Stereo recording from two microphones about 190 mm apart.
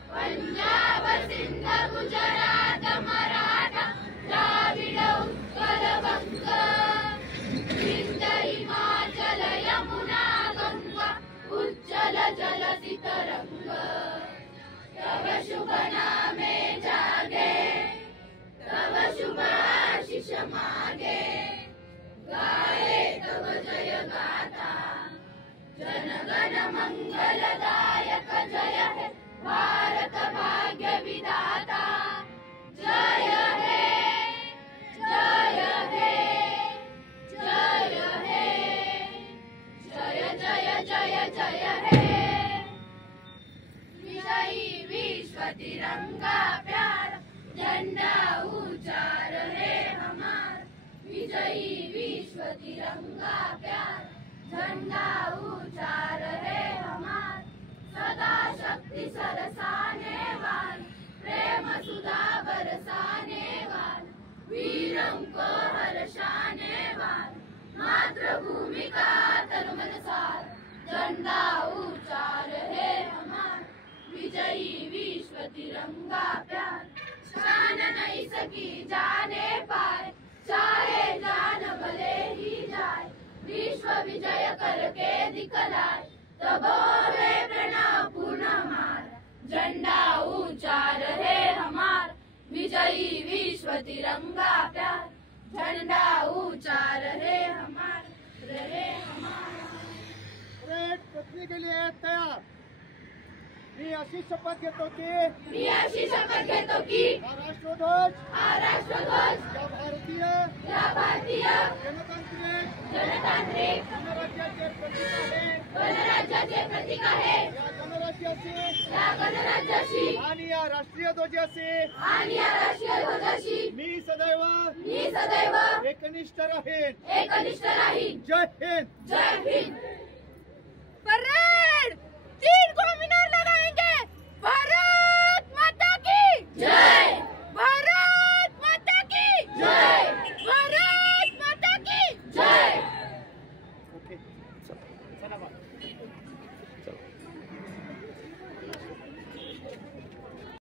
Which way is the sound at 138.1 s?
20° right (ahead or behind).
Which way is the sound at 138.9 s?
45° right (ahead or behind).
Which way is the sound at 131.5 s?
10° left (ahead or behind).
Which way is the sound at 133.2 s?
10° left (ahead or behind).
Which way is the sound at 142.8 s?
35° left (ahead or behind).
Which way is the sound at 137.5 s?
Centre (ahead or behind).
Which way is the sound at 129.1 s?
40° right (ahead or behind).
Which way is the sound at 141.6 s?
75° right (ahead or behind).